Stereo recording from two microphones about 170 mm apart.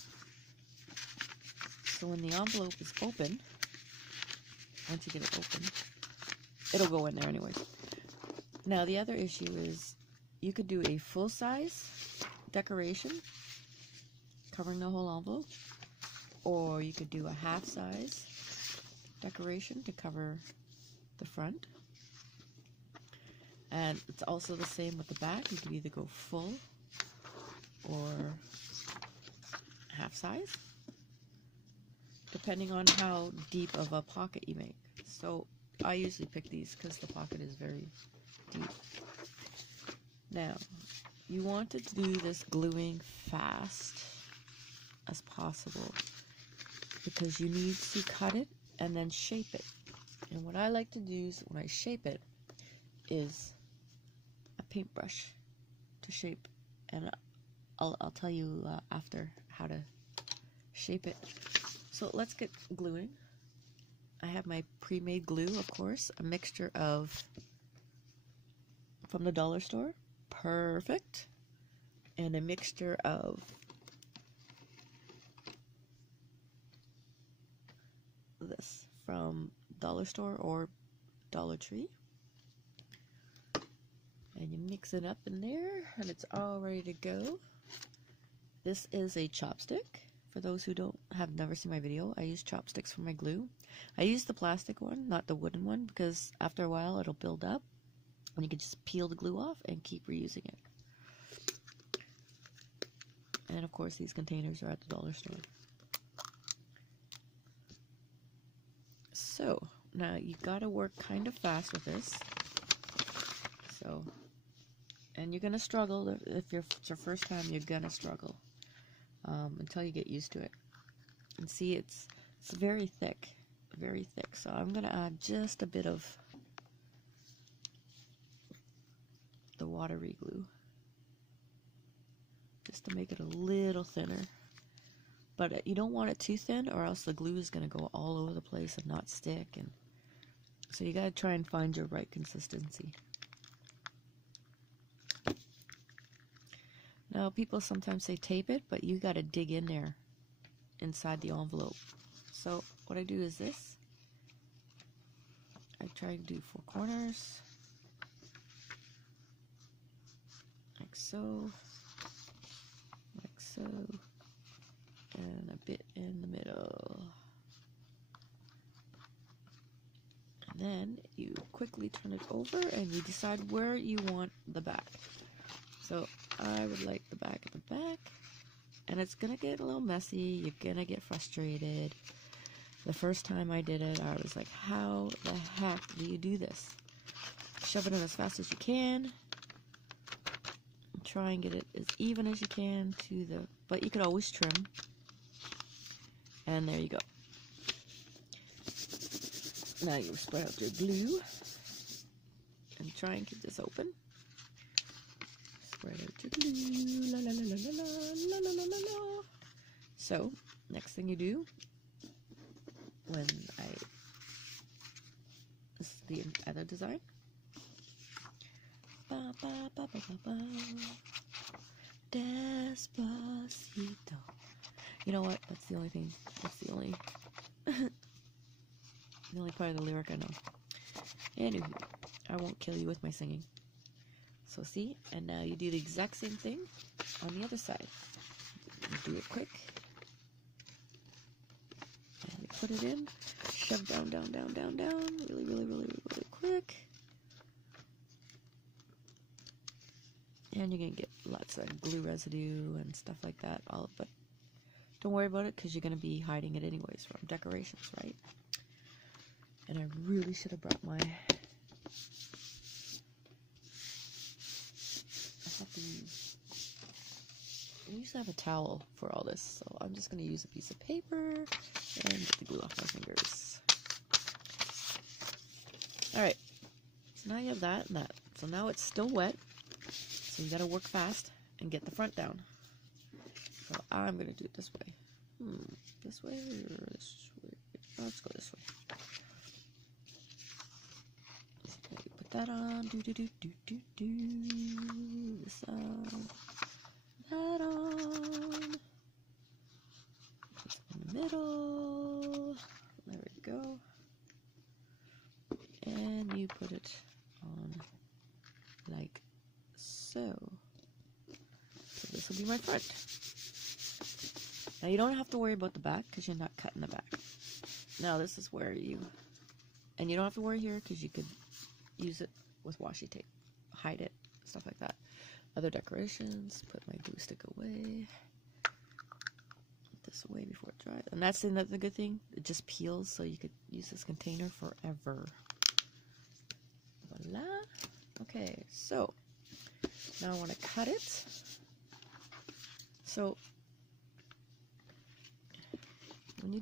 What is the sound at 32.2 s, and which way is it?
Speech, 35° right (ahead or behind).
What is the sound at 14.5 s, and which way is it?
Speech, 30° right (ahead or behind).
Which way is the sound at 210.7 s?
45° right (ahead or behind).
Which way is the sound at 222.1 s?
45° right (ahead or behind).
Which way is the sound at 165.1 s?
40° right (ahead or behind).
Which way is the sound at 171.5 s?
35° right (ahead or behind).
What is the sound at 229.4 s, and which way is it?
Speech, 40° right (ahead or behind).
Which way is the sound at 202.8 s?
35° right (ahead or behind).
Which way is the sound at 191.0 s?
40° right (ahead or behind).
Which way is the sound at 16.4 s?
50° right (ahead or behind).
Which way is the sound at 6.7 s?
35° right (ahead or behind).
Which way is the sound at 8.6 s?
40° right (ahead or behind).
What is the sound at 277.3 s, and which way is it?
Speech, 40° right (ahead or behind).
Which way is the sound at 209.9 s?
45° right (ahead or behind).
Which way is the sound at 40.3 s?
45° right (ahead or behind).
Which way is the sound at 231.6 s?
5° right (ahead or behind).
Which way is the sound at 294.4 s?
5° left (ahead or behind).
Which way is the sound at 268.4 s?
35° right (ahead or behind).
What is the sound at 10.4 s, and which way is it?
Speech, 45° right (ahead or behind).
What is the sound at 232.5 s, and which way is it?
Speech, 40° right (ahead or behind).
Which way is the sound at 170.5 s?
40° right (ahead or behind).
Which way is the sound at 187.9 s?
45° right (ahead or behind).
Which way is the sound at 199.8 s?
30° right (ahead or behind).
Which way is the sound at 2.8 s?
10° right (ahead or behind).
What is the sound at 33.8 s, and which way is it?
Speech, 40° right (ahead or behind).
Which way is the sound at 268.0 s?
50° right (ahead or behind).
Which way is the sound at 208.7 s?
45° right (ahead or behind).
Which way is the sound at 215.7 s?
50° right (ahead or behind).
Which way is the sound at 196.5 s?
35° right (ahead or behind).